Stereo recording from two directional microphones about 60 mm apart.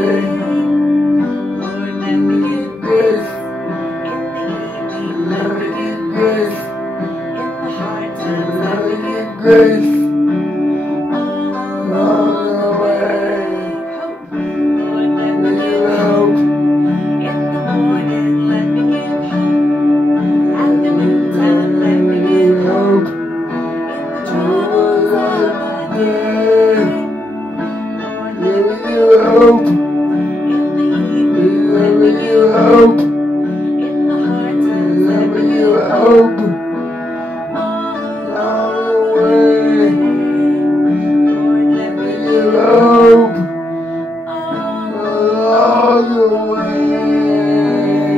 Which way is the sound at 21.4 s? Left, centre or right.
Left.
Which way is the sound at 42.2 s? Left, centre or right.
Left.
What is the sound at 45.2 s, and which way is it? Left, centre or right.
Carnatic music, left.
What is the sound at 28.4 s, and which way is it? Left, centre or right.
Music, left.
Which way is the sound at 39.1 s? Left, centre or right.
Left.